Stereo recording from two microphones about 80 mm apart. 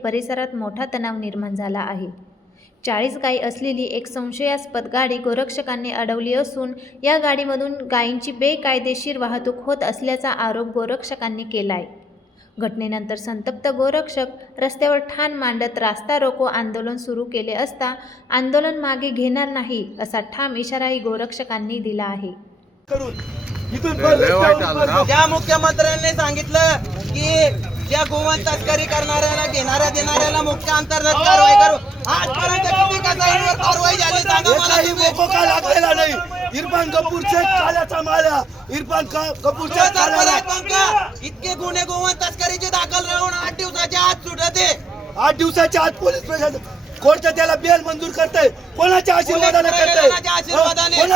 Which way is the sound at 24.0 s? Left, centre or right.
Centre.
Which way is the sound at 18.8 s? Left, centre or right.
Left.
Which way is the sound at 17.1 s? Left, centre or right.
Left.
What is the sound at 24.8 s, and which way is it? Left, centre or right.
Speech, centre.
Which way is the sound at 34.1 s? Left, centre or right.
Centre.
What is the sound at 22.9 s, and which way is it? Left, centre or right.
Speech, centre.